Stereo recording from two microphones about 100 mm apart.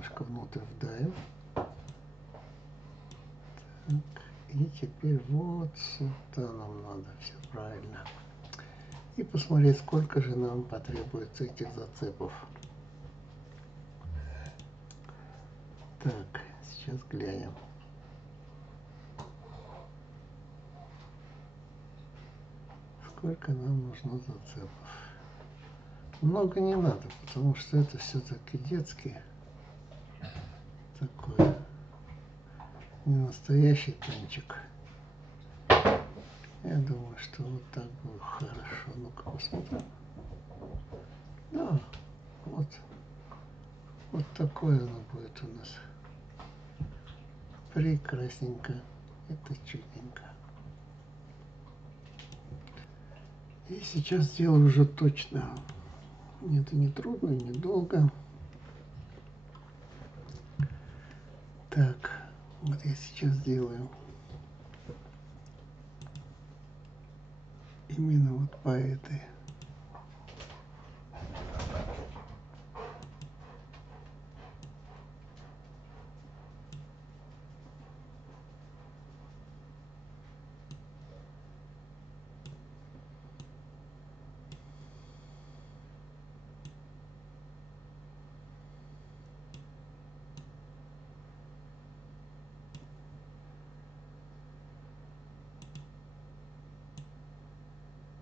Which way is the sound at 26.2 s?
15° left (ahead or behind).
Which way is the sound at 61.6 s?
10° left (ahead or behind).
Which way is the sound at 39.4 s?
15° left (ahead or behind).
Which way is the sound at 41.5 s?
15° left (ahead or behind).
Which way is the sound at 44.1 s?
5° left (ahead or behind).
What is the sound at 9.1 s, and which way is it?
Speech, 15° left (ahead or behind).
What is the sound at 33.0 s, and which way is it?
Speech, 10° left (ahead or behind).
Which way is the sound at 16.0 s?
15° left (ahead or behind).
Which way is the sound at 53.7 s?
15° left (ahead or behind).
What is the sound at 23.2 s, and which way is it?
Speech, 15° left (ahead or behind).